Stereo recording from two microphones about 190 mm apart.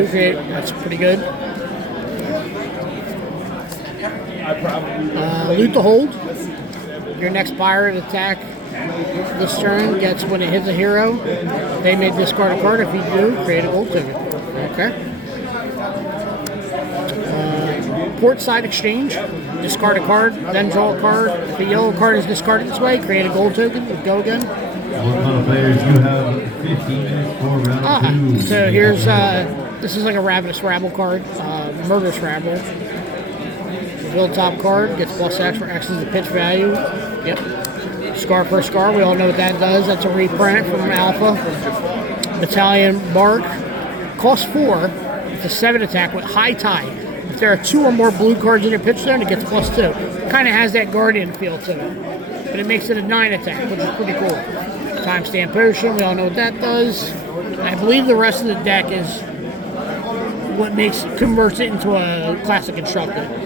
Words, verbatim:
That's pretty good. Uh, loot the hold. Your next pirate attack this turn gets, when it hits a hero, they may discard a card. If you do, create a gold ticket. Okay. Uh, Portside Exchange. Discard a card, then draw a card. If a yellow card is discarded this way, create a gold token. Go again. Players, you have fifteen for round ah, two. So here's uh, this is like a Ravenous Rabble card, uh, Murderous Rabble. Build top card gets plus X for X is the pitch value. Yep. Scar per Scar. We all know what that does. That's a reprint from Alpha. Battalion Bark. Costs four. It's a seven attack with High Tide. If there are two or more blue cards in your pitch zone, it gets plus two. Kind of has that Guardian feel to it. But it makes it a nine attack, which is pretty cool. Timestamp Potion. We all know what that does. I believe the rest of the deck is what makes converts it into a classic constructed.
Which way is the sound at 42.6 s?
45° right (ahead or behind).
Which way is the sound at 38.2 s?
45° right (ahead or behind).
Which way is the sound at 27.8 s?
45° right (ahead or behind).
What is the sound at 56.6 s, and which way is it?
Speech, 50° right (ahead or behind).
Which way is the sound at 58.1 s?
40° right (ahead or behind).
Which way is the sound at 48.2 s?
45° right (ahead or behind).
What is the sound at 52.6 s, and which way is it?
Speech, 45° right (ahead or behind).